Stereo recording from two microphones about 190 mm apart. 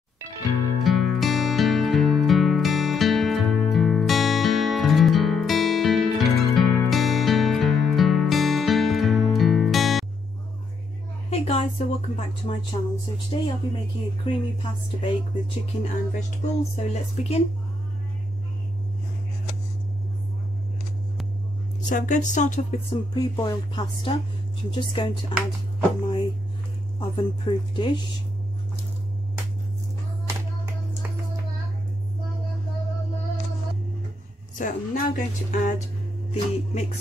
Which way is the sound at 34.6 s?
45° left (ahead or behind).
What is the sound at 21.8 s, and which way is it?
Speech, 40° left (ahead or behind).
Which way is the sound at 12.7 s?
30° left (ahead or behind).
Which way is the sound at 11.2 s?
35° left (ahead or behind).